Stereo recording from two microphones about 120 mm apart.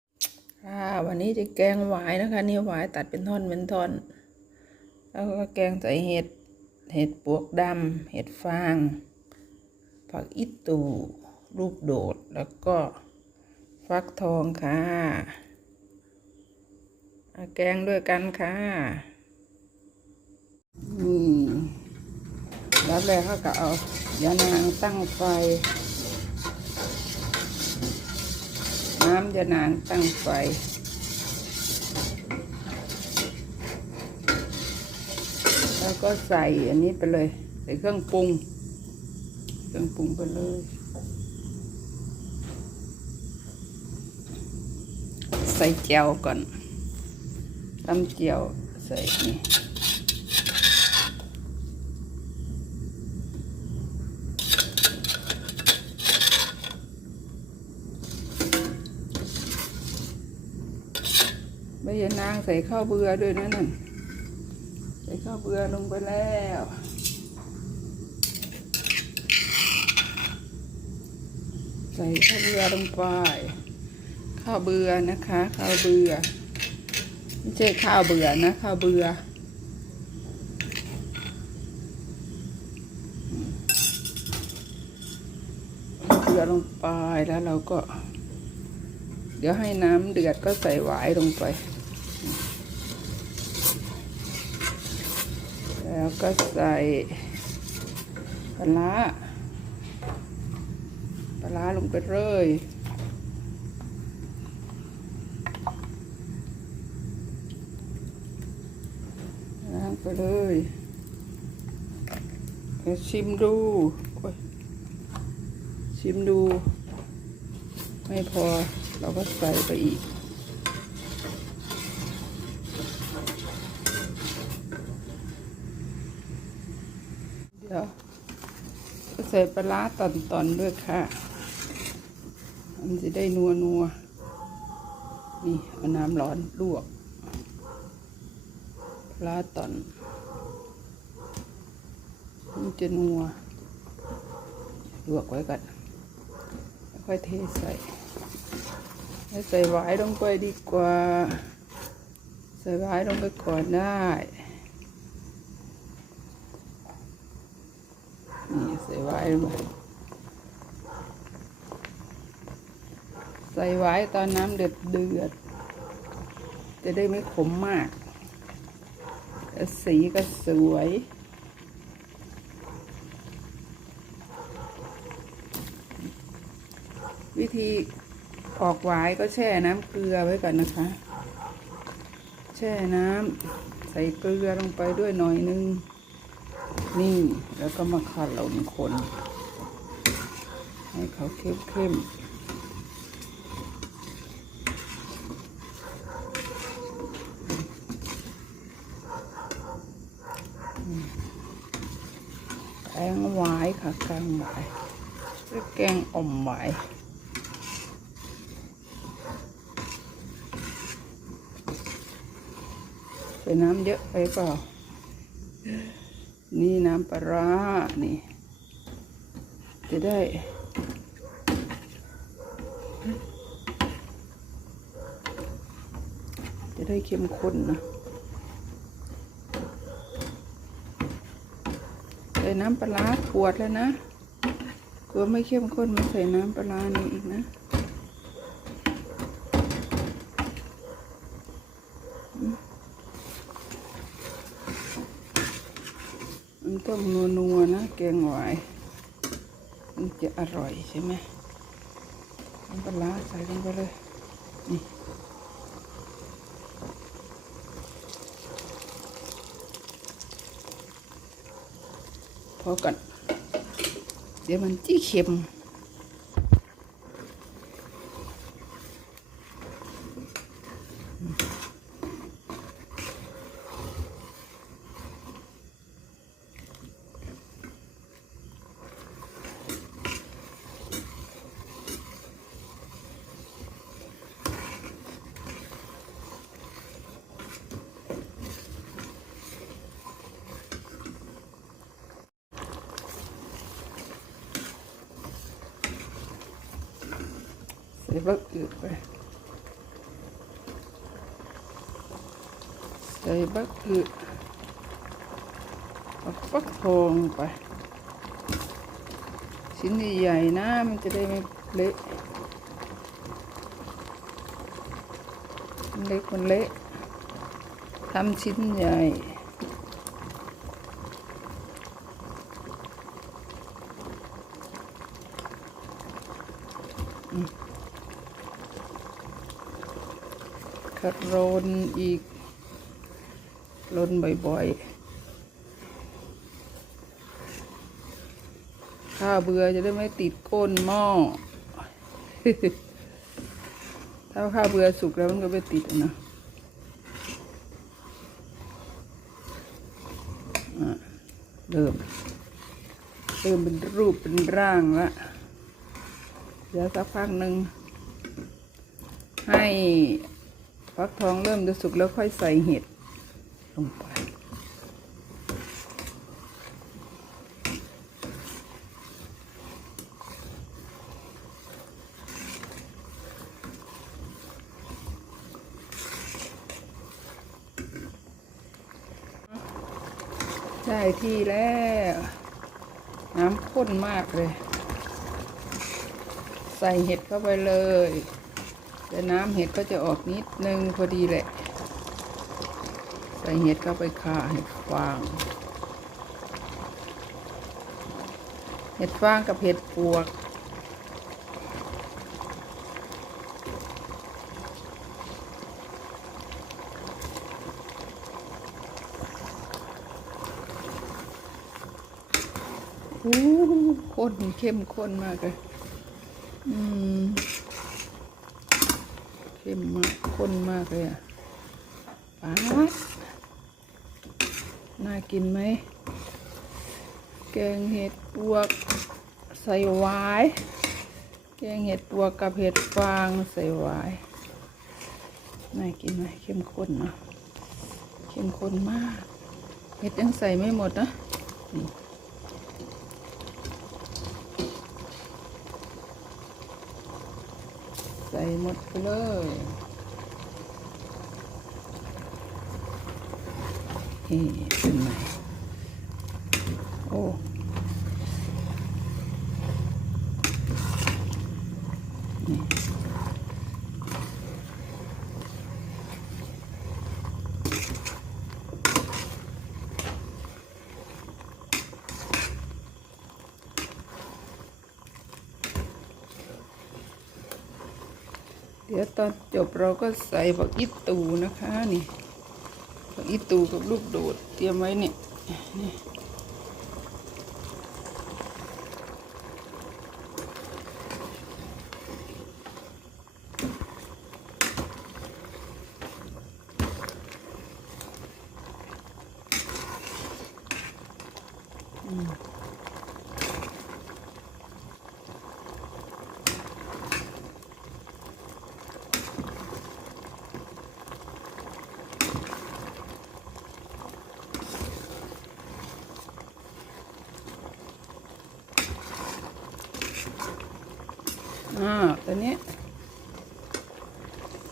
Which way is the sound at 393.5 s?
5° left (ahead or behind).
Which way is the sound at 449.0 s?
15° left (ahead or behind).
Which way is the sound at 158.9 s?
5° right (ahead or behind).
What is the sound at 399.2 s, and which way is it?
Speech, 15° right (ahead or behind).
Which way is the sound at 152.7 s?
5° left (ahead or behind).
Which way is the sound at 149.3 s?
5° right (ahead or behind).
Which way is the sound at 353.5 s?
10° left (ahead or behind).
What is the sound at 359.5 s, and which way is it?
Speech, 15° right (ahead or behind).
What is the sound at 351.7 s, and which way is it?
Stir, 15° left (ahead or behind).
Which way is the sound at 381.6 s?
10° right (ahead or behind).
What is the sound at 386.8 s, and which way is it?
Speech, 5° left (ahead or behind).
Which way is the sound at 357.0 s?
10° right (ahead or behind).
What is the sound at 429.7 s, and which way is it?
Speech, 5° right (ahead or behind).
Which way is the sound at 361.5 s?
5° left (ahead or behind).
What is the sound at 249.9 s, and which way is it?
Speech, 5° right (ahead or behind).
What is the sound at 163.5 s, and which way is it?
Speech, 5° right (ahead or behind).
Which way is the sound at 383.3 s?
Centre (ahead or behind).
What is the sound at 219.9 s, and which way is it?
Speech, 10° right (ahead or behind).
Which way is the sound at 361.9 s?
15° right (ahead or behind).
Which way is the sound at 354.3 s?
20° right (ahead or behind).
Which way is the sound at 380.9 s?
10° right (ahead or behind).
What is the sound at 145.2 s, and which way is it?
Speech, 5° right (ahead or behind).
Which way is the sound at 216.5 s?
5° right (ahead or behind).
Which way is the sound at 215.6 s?
15° right (ahead or behind).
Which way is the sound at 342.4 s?
15° right (ahead or behind).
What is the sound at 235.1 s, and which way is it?
Speech, 5° right (ahead or behind).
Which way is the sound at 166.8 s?
15° right (ahead or behind).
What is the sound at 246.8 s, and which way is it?
Speech, 10° right (ahead or behind).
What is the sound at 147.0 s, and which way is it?
Speech, 10° right (ahead or behind).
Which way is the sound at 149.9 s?
25° right (ahead or behind).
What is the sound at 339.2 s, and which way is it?
Speech, 10° right (ahead or behind).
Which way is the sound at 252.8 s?
Centre (ahead or behind).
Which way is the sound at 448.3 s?
15° left (ahead or behind).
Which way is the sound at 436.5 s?
5° right (ahead or behind).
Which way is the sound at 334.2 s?
10° right (ahead or behind).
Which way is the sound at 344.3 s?
10° right (ahead or behind).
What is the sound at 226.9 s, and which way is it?
Speech, 10° right (ahead or behind).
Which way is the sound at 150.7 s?
10° right (ahead or behind).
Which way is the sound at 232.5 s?
10° right (ahead or behind).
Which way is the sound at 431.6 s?
10° right (ahead or behind).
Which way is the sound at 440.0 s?
5° right (ahead or behind).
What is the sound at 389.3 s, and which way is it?
Speech, 5° right (ahead or behind).